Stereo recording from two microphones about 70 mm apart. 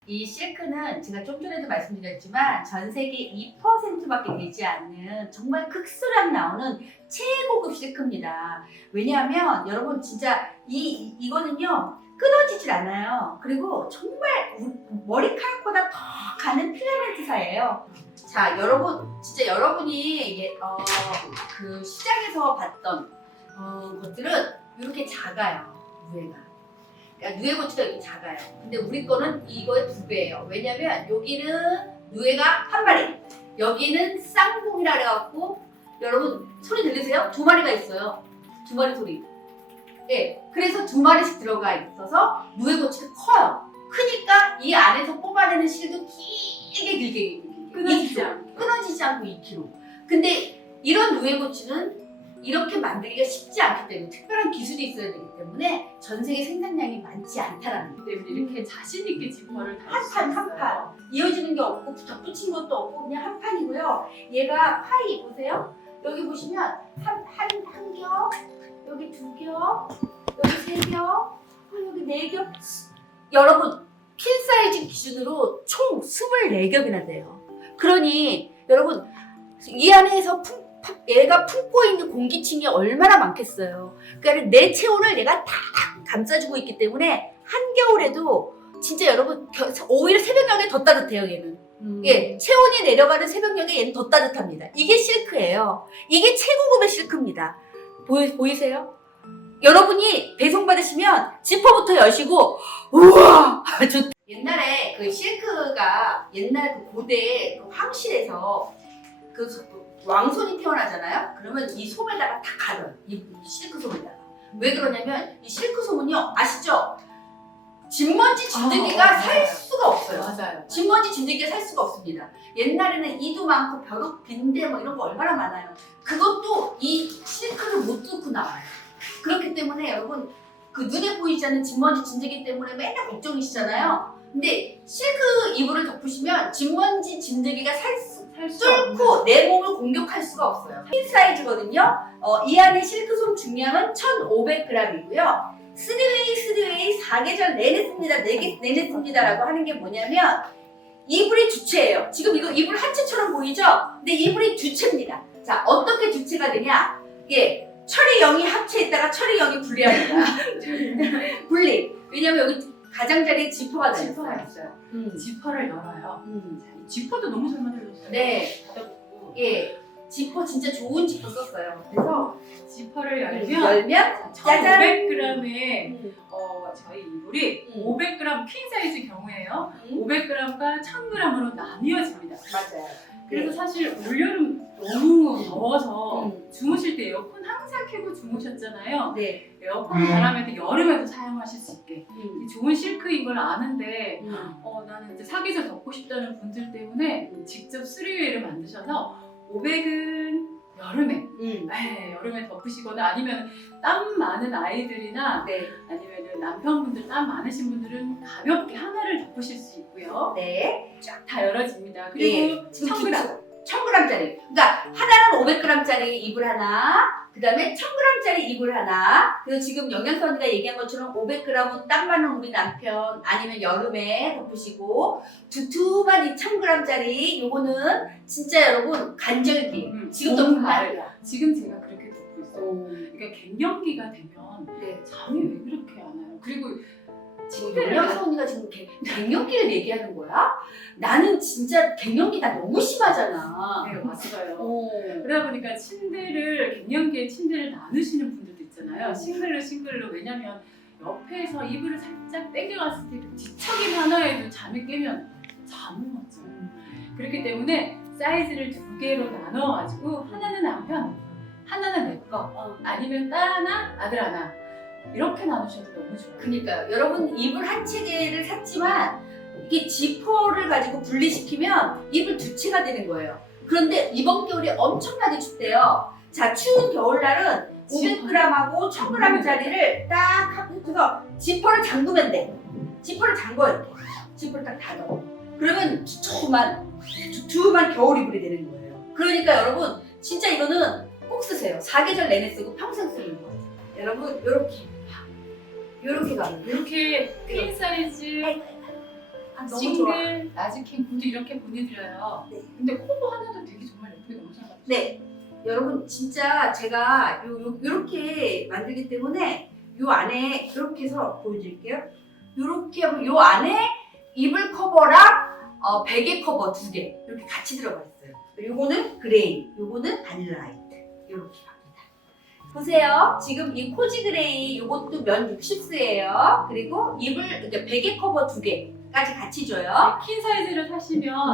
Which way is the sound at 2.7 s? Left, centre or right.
Centre.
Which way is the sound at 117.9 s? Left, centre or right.
Centre.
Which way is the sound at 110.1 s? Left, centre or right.
Centre.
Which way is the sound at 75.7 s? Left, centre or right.
Right.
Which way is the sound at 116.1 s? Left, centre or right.
Centre.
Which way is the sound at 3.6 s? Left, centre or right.
Centre.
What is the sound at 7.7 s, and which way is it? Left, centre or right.
Speech, centre.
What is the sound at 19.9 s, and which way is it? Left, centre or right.
Speech, centre.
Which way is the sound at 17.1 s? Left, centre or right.
Centre.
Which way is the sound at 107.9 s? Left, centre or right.
Centre.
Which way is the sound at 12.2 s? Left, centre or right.
Centre.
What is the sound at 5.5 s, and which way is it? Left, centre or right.
Speech, centre.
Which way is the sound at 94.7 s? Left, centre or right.
Right.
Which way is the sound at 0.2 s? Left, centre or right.
Centre.